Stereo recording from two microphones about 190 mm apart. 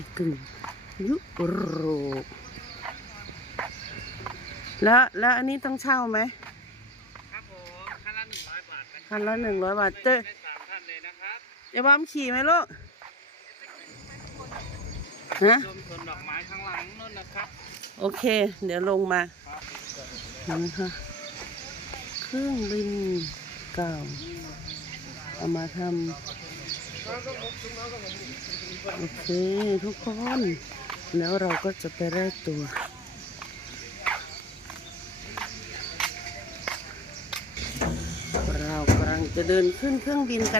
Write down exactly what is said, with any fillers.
ยุโรแล้วแล้วอันนี้ต้องเช่าไหมครับผมคันละหนึ่งร้อยบาทคันละหนึ่งร้อยบาทเต้สามท่านเลยนะครับอย่าบ้ามขี่ไหมลูกฮะชมสวนดอกไม้ข้างหลังนู่นนะครับโอเคเดี๋ยวลงมานี่ค่ะเครื่องบินเก่าเอามาทำโอเคทุกคนแล้วเราก็จะไปแลกตัวเรากำลังจะเดินขึ้นเครื่องบินกัน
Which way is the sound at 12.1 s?
35° left (ahead or behind).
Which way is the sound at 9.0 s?
15° left (ahead or behind).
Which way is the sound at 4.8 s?
20° left (ahead or behind).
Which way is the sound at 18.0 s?
5° right (ahead or behind).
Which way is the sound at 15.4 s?
25° left (ahead or behind).